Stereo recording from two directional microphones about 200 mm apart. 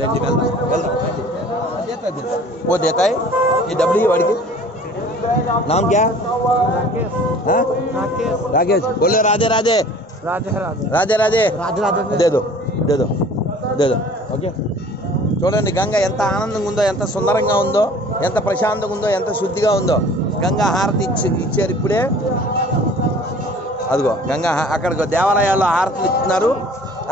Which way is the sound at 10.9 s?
10° left (ahead or behind).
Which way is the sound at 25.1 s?
10° right (ahead or behind).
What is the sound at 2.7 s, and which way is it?
A man's voice, 5° left (ahead or behind).